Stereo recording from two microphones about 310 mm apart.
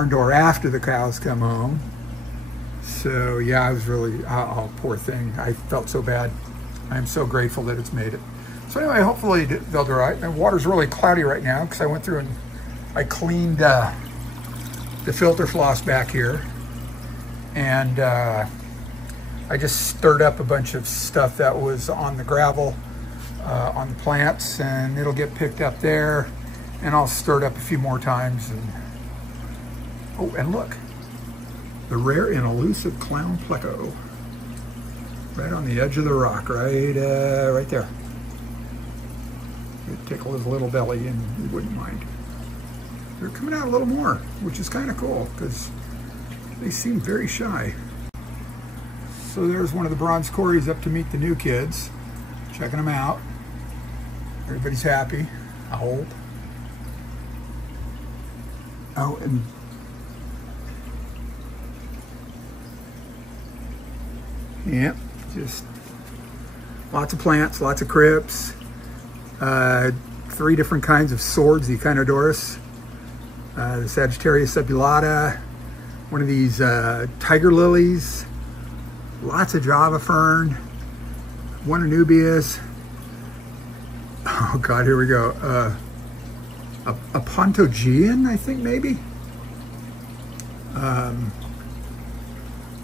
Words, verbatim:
or after the cows come home. So yeah, I was really, oh, poor thing. I felt so bad. I'm so grateful that it's made it. So anyway, hopefully they'll do right. The water's really cloudy right now because I went through and I cleaned uh, the filter floss back here. And uh, I just stirred up a bunch of stuff that was on the gravel, uh, on the plants, and it'll get picked up there. And I'll stir it up a few more times. And oh, and look, the rare and elusive clown pleco, right on the edge of the rock, right, uh, right there. It'd tickle his little belly, and you wouldn't mind. They're coming out a little more, which is kind of cool because they seem very shy. So there's one of the bronze cories up to meet the new kids, checking them out. Everybody's happy, I hope. Oh, and yep, just lots of plants, lots of crypts, uh, three different kinds of swords, the Echinodorus, uh, the Sagittarius subulata, one of these uh, tiger lilies, lots of Java fern, one Anubias. Oh God, here we go. Uh, a, a Pontogean, I think maybe. Um,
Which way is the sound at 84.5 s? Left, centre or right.
Left.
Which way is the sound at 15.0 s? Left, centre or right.
Centre.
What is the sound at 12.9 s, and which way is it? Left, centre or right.
Speech, centre.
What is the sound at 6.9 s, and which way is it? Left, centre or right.
Speech, centre.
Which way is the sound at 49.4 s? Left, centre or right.
Centre.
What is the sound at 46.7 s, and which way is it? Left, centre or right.
Speech, centre.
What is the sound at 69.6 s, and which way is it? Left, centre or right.
Speech, centre.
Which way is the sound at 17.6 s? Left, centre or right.
Centre.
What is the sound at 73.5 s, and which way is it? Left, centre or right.
Speech, centre.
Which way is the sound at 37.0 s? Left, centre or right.
Centre.